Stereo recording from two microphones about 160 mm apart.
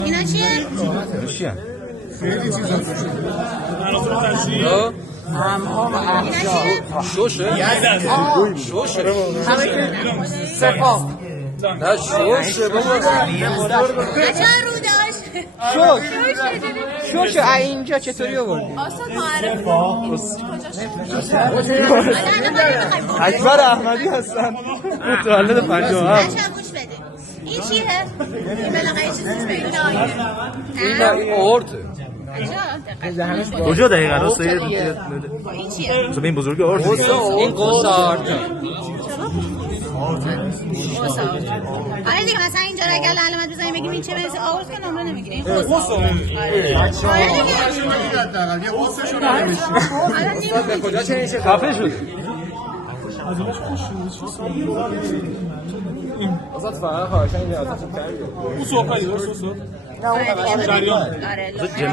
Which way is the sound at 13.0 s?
15° right (ahead or behind).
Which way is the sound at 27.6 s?
75° right (ahead or behind).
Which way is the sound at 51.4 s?
Centre (ahead or behind).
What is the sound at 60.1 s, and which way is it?
Speech, 70° right (ahead or behind).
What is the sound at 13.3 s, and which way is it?
A woman's voice, centre (ahead or behind).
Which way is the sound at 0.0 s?
90° right.